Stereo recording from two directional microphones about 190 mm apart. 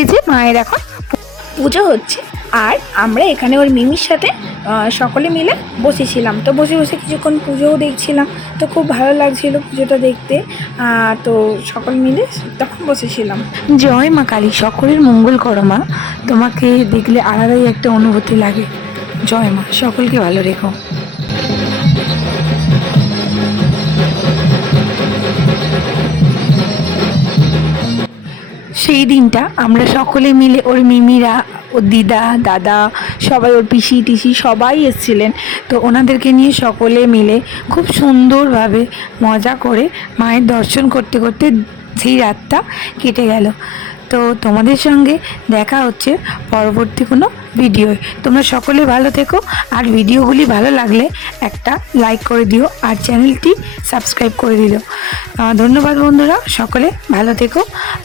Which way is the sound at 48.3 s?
50° left (ahead or behind).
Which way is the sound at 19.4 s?
20° left (ahead or behind).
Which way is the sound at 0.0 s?
40° left (ahead or behind).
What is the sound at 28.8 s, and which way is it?
Speech, 45° left (ahead or behind).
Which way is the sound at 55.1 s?
50° left (ahead or behind).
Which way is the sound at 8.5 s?
10° left (ahead or behind).